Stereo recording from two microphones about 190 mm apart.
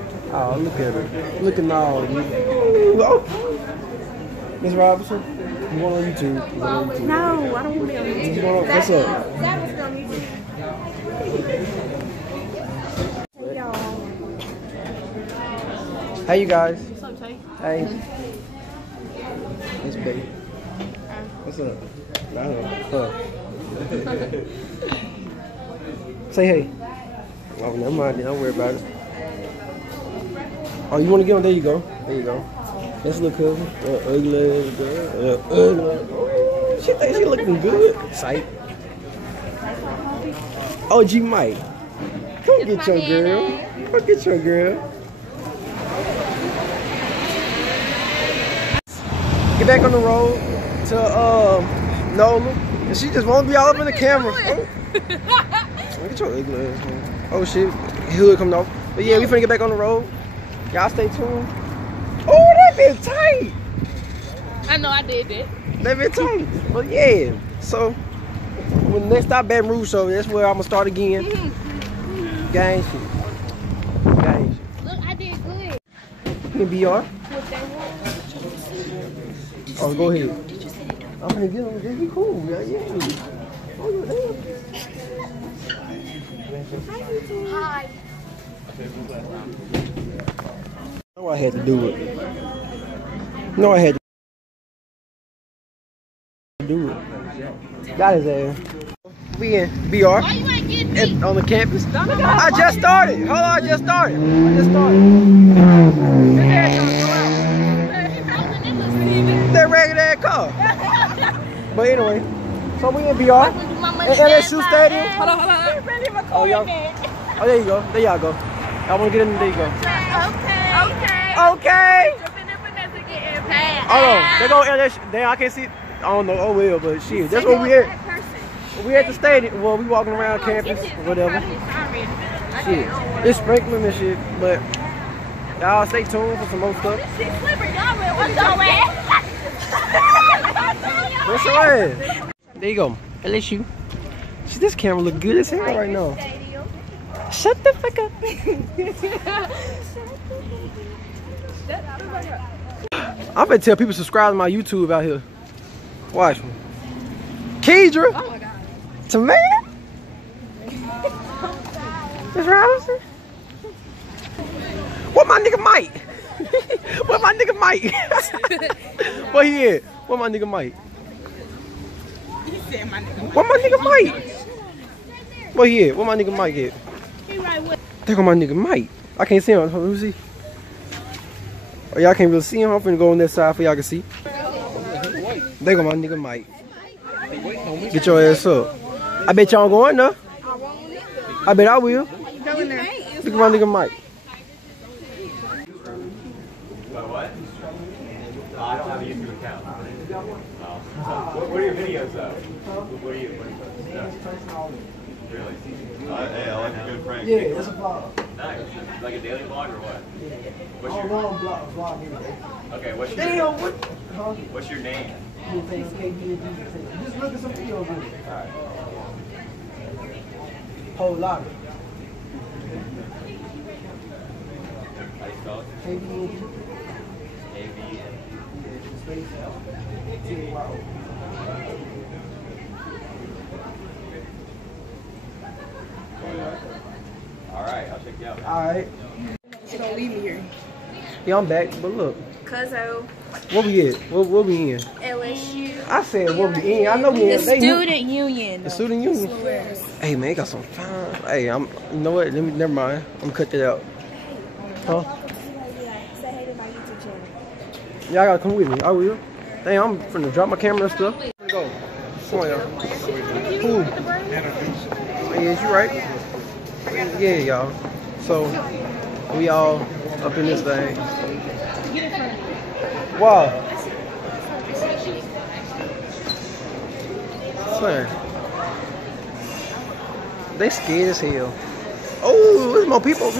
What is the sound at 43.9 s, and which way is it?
Speech, 45° right (ahead or behind).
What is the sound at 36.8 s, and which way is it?
Speech, 35° right (ahead or behind).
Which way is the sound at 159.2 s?
15° right (ahead or behind).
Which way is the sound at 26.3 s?
45° left (ahead or behind).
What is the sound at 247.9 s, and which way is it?
A woman's voice, 30° right (ahead or behind).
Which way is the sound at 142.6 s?
5° left (ahead or behind).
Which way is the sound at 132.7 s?
Centre (ahead or behind).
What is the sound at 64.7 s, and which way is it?
Speech, 25° right (ahead or behind).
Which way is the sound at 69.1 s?
10° right (ahead or behind).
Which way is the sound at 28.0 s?
10° left (ahead or behind).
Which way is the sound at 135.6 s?
5° left (ahead or behind).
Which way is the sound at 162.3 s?
15° left (ahead or behind).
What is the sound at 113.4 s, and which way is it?
Vehicle, 15° right (ahead or behind).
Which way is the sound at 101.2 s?
5° right (ahead or behind).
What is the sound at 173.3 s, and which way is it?
Speech, centre (ahead or behind).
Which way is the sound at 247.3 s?
30° right (ahead or behind).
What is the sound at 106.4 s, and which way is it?
Vehicle, 55° right (ahead or behind).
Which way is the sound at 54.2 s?
15° right (ahead or behind).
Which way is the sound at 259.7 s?
5° right (ahead or behind).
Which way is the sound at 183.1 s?
10° right (ahead or behind).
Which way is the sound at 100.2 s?
35° right (ahead or behind).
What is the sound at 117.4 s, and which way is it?
A man's voice, 5° right (ahead or behind).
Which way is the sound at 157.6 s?
5° left (ahead or behind).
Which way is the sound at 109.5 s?
10° left (ahead or behind).